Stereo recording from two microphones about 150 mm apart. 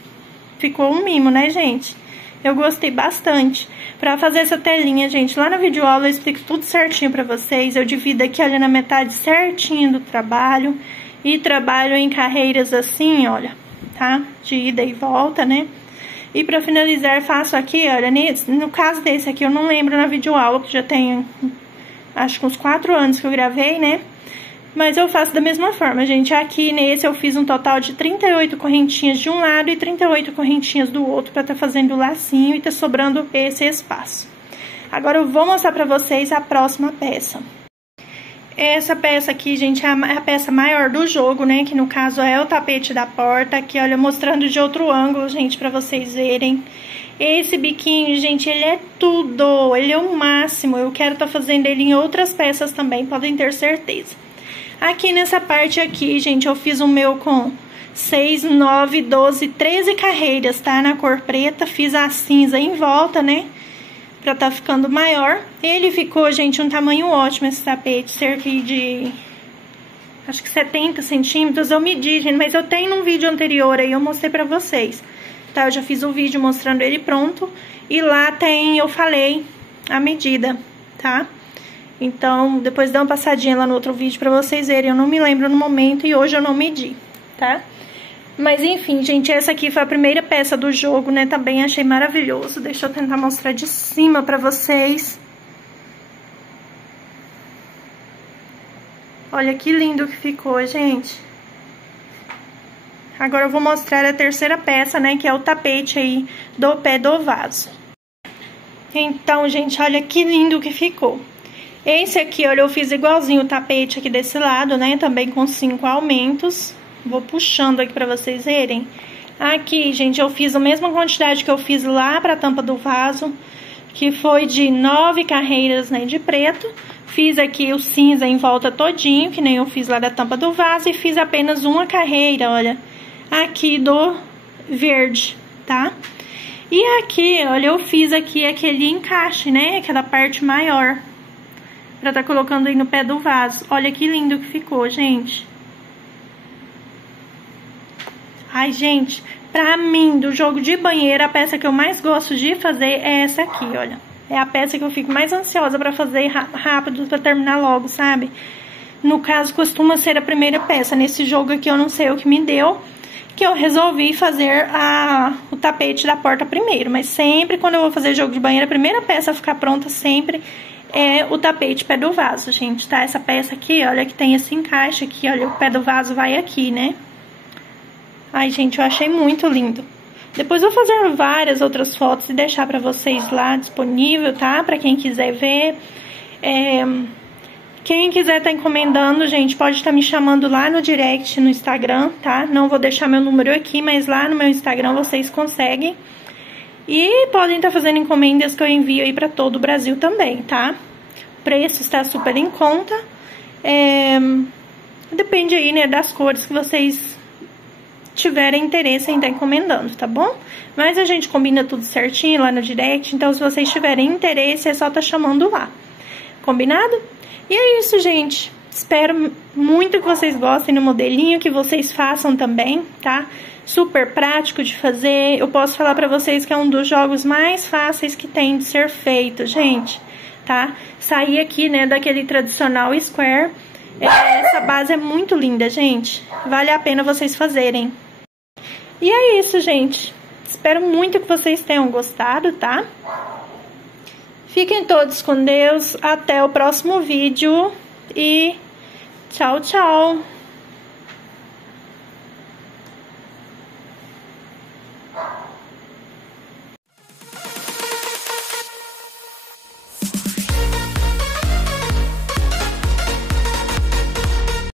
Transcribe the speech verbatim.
Ficou um mimo, né, gente? Eu gostei bastante. Pra fazer essa telinha, gente, lá na videoaula eu explico tudo certinho pra vocês. Eu divido aqui, olha, na metade certinho do trabalho. E trabalho em carreiras assim, olha, tá? De ida e volta, né? E pra finalizar, faço aqui, olha, no caso desse aqui, eu não lembro na videoaula, que já tem, acho que uns quatro anos que eu gravei, né? Mas eu faço da mesma forma, gente. Aqui nesse eu fiz um total de trinta e oito correntinhas de um lado e trinta e oito correntinhas do outro, pra tá fazendo o lacinho e tá sobrando esse espaço. Agora eu vou mostrar pra vocês a próxima peça. Essa peça aqui, gente, é a peça maior do jogo, né? Que no caso é o tapete da porta. Aqui, olha, mostrando de outro ângulo, gente, pra vocês verem. Esse biquinho, gente, ele é tudo. Ele é o máximo. Eu quero tá fazendo ele em outras peças também, podem ter certeza. Aqui nessa parte aqui, gente, eu fiz o meu com seis, nove, doze, treze carreiras, tá? Na cor preta. Fiz a cinza em volta, né? Pra tá ficando maior. Ele ficou, gente, um tamanho ótimo esse tapete, cerca de, acho que setenta centímetros, eu medi, gente, mas eu tenho num vídeo anterior aí, eu mostrei pra vocês, tá? Eu já fiz um vídeo mostrando ele pronto, e lá tem, eu falei a medida, tá? Então, depois dá uma passadinha lá no outro vídeo pra vocês verem, eu não me lembro no momento e hoje eu não medi, tá? Mas enfim, gente, essa aqui foi a primeira peça do jogo, né? Também achei maravilhoso. Deixa eu tentar mostrar de cima pra vocês. Olha que lindo que ficou, gente. Agora eu vou mostrar a terceira peça, né? Que é o tapete aí do pé do vaso. Então, gente, olha que lindo que ficou. Esse aqui, olha, eu fiz igualzinho o tapete aqui desse lado, né? Também com cinco aumentos. Vou puxando aqui pra vocês verem. Aqui, gente, eu fiz a mesma quantidade que eu fiz lá pra tampa do vaso, que foi de nove carreiras, né, de preto. Fiz aqui o cinza em volta todinho, que nem eu fiz lá da tampa do vaso, e fiz apenas uma carreira, olha, aqui do verde, tá? E aqui, olha, eu fiz aqui aquele encaixe, né, aquela parte maior, pra tá colocando aí no pé do vaso. Olha que lindo que ficou, gente. Ai, gente, pra mim, do jogo de banheiro, a peça que eu mais gosto de fazer é essa aqui, olha. É a peça que eu fico mais ansiosa pra fazer rápido, pra terminar logo, sabe? No caso, costuma ser a primeira peça. Nesse jogo aqui, eu não sei o que me deu, que eu resolvi fazer a, o tapete da porta primeiro. Mas sempre, quando eu vou fazer jogo de banheiro, a primeira peça a ficar pronta sempre é o tapete pé do vaso, gente, tá? Essa peça aqui, olha, que tem esse encaixe aqui, olha, o pé do vaso vai aqui, né? Ai, gente, eu achei muito lindo. Depois eu vou fazer várias outras fotos e deixar pra vocês lá disponível, tá? Pra quem quiser ver. É... Quem quiser tá encomendando, gente, pode estar me chamando lá no direct, no Instagram, tá? Não vou deixar meu número aqui, mas lá no meu Instagram vocês conseguem. E podem estar fazendo encomendas que eu envio aí pra todo o Brasil também, tá? O preço está super em conta. É... Depende aí, né, das cores que vocês tiverem interesse em estar encomendando, tá bom? Mas a gente combina tudo certinho lá no direct, então se vocês tiverem interesse é só estar chamando lá, combinado? E é isso, gente, espero muito que vocês gostem do modelinho, que vocês façam também, tá? Super prático de fazer, eu posso falar pra vocês que é um dos jogos mais fáceis que tem de ser feito, gente, tá? Sair aqui, né, daquele tradicional square. Essa base é muito linda, gente. Vale a pena vocês fazerem. E é isso, gente. Espero muito que vocês tenham gostado, tá? Fiquem todos com Deus. Até o próximo vídeo. E tchau, tchau.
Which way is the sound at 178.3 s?
10° left (ahead or behind).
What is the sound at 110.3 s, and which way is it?
A woman's voice, 5° left (ahead or behind).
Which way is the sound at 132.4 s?
10° left (ahead or behind).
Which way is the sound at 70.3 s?
10° left (ahead or behind).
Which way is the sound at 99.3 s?
10° left (ahead or behind).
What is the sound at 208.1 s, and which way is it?
A woman's voice, 10° left (ahead or behind).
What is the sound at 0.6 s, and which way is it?
A woman's voice, 15° left (ahead or behind).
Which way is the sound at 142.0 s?
10° left (ahead or behind).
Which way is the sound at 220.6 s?
10° left (ahead or behind).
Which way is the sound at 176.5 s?
10° left (ahead or behind).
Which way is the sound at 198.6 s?
10° left (ahead or behind).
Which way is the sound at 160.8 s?
25° left (ahead or behind).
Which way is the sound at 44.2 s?
5° left (ahead or behind).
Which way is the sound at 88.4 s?
35° left (ahead or behind).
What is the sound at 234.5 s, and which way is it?
Speech, 10° left (ahead or behind).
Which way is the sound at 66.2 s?
15° left (ahead or behind).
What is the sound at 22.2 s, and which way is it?
A woman's voice, 15° left (ahead or behind).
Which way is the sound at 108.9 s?
5° left (ahead or behind).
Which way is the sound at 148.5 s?
5° left (ahead or behind).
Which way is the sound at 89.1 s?
15° left (ahead or behind).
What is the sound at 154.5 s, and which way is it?
A woman's voice, 10° left (ahead or behind).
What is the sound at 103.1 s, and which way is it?
A woman's voice, 10° left (ahead or behind).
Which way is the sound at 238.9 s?
15° left (ahead or behind).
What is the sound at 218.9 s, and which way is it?
A woman's voice, 10° left (ahead or behind).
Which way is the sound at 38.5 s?
10° left (ahead or behind).